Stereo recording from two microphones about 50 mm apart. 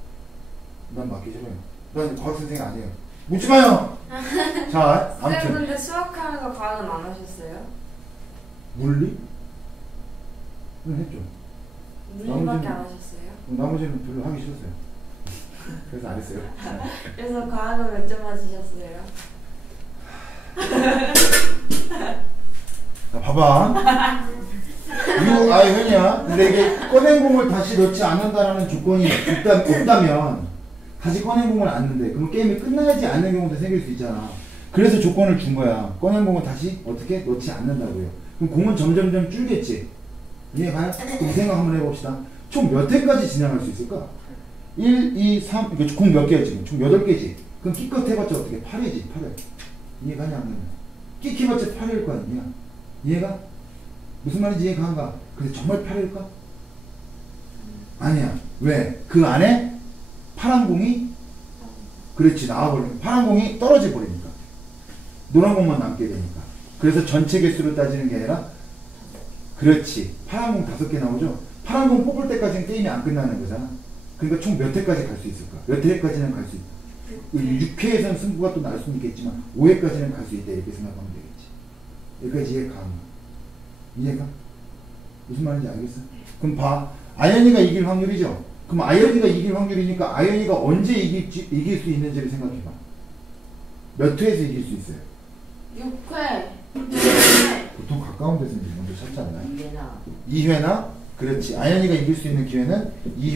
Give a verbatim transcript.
난 맞기 싫어요. 난 과학 선생이 아니에요. 묻지 마요. 자, 아무튼. 쌤 근데 수학하면서 과학은 안 하셨어요? 물리? 는 했죠. 물리밖에 안 하셨어요? 나머지는 별로 하기 싫었어요. 그래서 안 했어요. 그래서 과학은 몇 점 맞으셨어요? 자, 봐봐. 유, 아이, 현이야. 근데 이게 꺼낸 공을 다시 넣지 않는다라는 조건이 일단 없다면, 다시 꺼낸 공을 안 넣는데, 그럼 게임이 끝나지 않는 경우도 생길 수 있잖아. 그래서 조건을 준 거야. 꺼낸 공을 다시 어떻게 넣지 않는다고요. 그럼 공은 점점점 줄겠지. 이해가요? 이 생각 한번 해봅시다. 총 몇 회까지 진행할 수 있을까? 일, 이, 삼, 이거 공 몇 개였지? 총 여덟 개지. 그럼 끼껏 해봤자 어떻게? 팔 회지, 팔 회. 이해가냐, 안 가냐? 끼 해봤자 팔 회일 거 아니냐? 이해가? 무슨 말인지 이해가 안 가? 근데 정말 팔 회일까? 아니야. 왜? 그 안에 파란 공이 그렇지 나와버리면 파란 공이 떨어져 버리니까 노란 공만 남게 되니까. 그래서 전체 개수로 따지는 게 아니라 그렇지 파란 공 다섯 개 나오죠. 파란 공 뽑을 때까지는 게임이 안 끝나는 거잖아. 그러니까 총 몇 회까지 갈 수 있을까? 몇 회까지는 갈 수 있다. 육 회에서는 승부가 또 날 수는 있겠지만 오 회까지는 갈 수 있다 이렇게 생각하면 되겠지. 여기까지 이해가 안 가. 이해가? 무슨 말인지 알겠어? 그럼 봐. 아연이가 이길 확률이죠. 그럼 아연이가 이길 확률이니까 아연이가 언제 이길지, 이길 수 있는지를 생각해봐. 몇 회에서 이길 수 있어요? 육 회. 보통 가까운 데서 먼저 찾지 않나요? 이 회나? 그렇지. 아연이가 이길 수 있는 기회는 이 회.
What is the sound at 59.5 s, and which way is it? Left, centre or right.
A man's voice, centre.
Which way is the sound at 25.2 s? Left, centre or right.
Right.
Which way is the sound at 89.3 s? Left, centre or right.
Centre.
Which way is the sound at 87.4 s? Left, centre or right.
Centre.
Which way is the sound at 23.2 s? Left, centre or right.
Right.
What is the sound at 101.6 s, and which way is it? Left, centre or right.
A man's voice, centre.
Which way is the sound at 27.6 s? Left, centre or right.
Centre.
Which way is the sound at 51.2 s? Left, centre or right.
Right.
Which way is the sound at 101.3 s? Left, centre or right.
Centre.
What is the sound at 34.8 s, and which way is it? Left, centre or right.
Speech, right.